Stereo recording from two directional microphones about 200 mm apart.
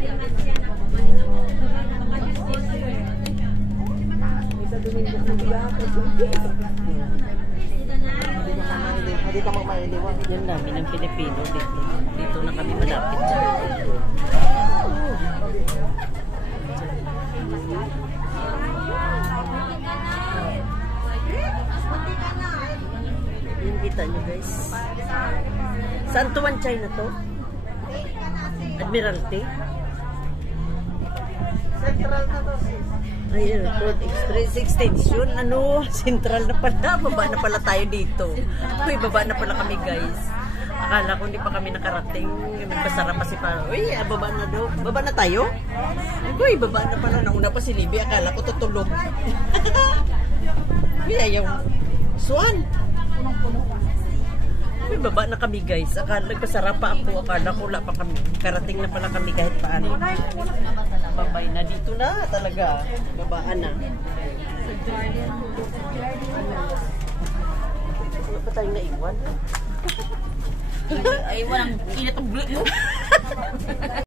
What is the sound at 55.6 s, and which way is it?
Speech, 5° left (ahead or behind).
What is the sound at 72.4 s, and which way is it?
Speech, centre (ahead or behind).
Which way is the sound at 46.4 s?
10° left (ahead or behind).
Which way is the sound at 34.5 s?
Centre (ahead or behind).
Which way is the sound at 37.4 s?
Centre (ahead or behind).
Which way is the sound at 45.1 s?
15° left (ahead or behind).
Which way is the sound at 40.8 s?
5° right (ahead or behind).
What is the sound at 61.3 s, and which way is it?
Speech, 10° left (ahead or behind).